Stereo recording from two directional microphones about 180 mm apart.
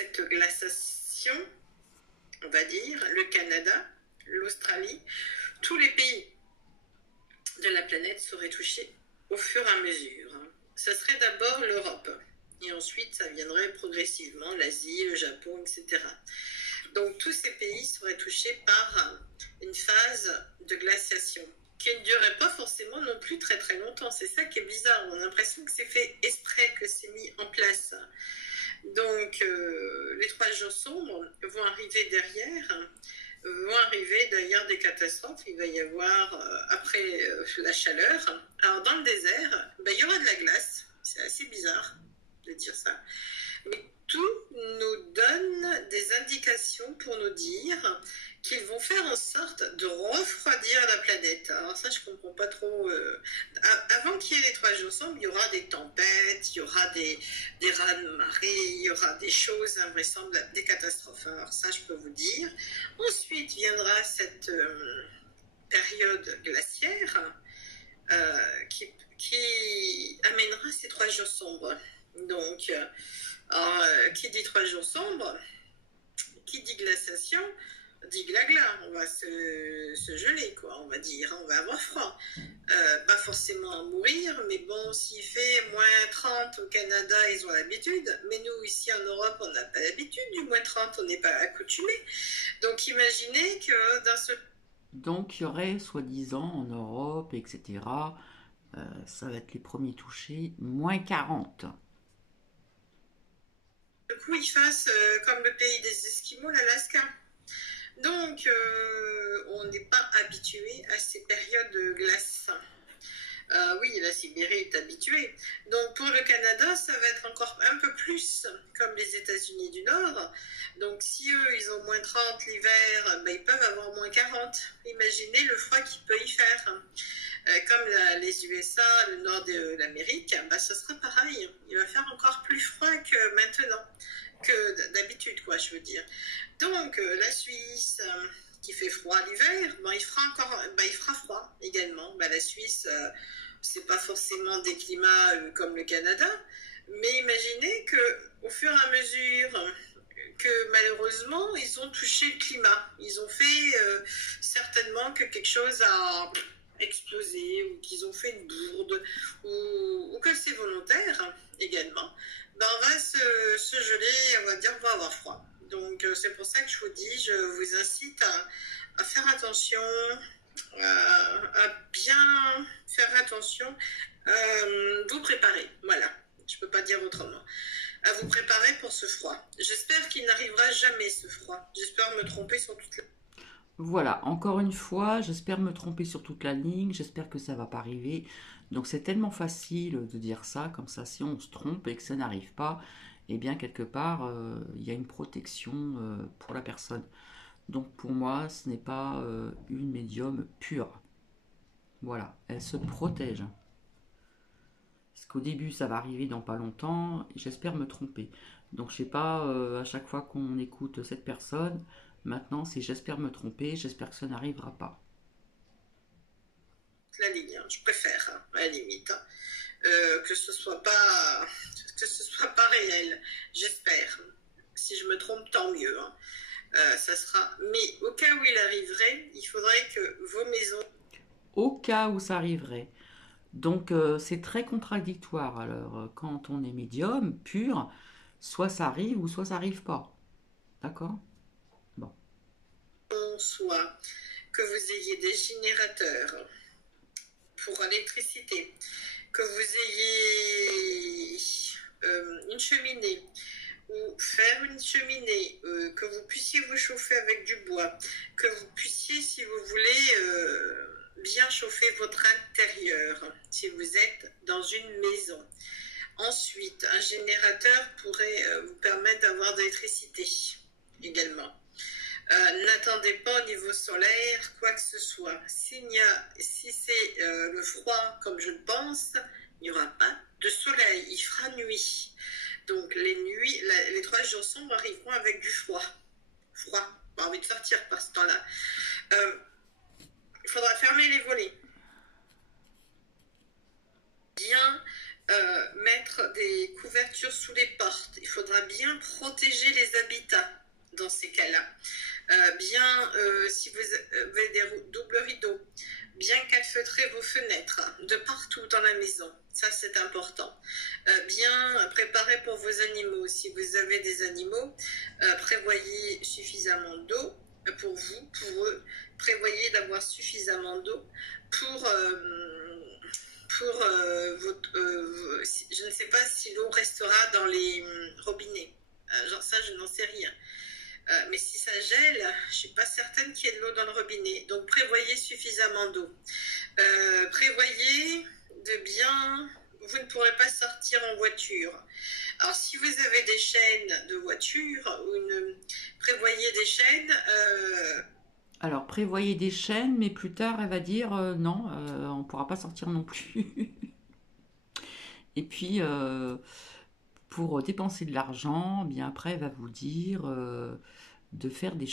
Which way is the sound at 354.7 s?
Centre (ahead or behind).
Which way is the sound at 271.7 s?
35° right (ahead or behind).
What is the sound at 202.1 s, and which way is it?
Speech, centre (ahead or behind).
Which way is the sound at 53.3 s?
35° right (ahead or behind).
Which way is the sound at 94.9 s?
5° left (ahead or behind).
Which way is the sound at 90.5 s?
35° right (ahead or behind).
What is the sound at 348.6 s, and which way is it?
Speech, 5° left (ahead or behind).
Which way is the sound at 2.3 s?
35° right (ahead or behind).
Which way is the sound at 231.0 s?
5° left (ahead or behind).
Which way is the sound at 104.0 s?
35° right (ahead or behind).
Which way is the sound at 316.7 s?
35° right (ahead or behind).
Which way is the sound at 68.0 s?
35° right (ahead or behind).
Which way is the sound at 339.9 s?
35° right (ahead or behind).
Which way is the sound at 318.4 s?
35° right (ahead or behind).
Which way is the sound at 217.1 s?
35° right (ahead or behind).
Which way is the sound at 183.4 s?
5° left (ahead or behind).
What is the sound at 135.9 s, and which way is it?
Speech, 35° right (ahead or behind).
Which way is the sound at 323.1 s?
35° right (ahead or behind).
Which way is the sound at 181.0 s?
35° right (ahead or behind).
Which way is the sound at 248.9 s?
35° right (ahead or behind).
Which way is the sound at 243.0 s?
35° right (ahead or behind).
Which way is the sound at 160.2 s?
35° right (ahead or behind).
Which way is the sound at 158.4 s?
35° right (ahead or behind).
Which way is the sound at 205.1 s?
5° left (ahead or behind).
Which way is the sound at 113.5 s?
35° right (ahead or behind).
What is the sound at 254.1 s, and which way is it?
Speech, 35° right (ahead or behind).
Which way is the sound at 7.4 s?
35° right (ahead or behind).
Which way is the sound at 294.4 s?
35° right (ahead or behind).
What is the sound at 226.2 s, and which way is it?
Speech, 35° right (ahead or behind).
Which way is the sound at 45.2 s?
35° right (ahead or behind).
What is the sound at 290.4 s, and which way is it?
Speech, 35° right (ahead or behind).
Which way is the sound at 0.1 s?
35° right (ahead or behind).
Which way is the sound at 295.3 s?
35° right (ahead or behind).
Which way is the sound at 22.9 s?
35° right (ahead or behind).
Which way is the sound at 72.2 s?
35° right (ahead or behind).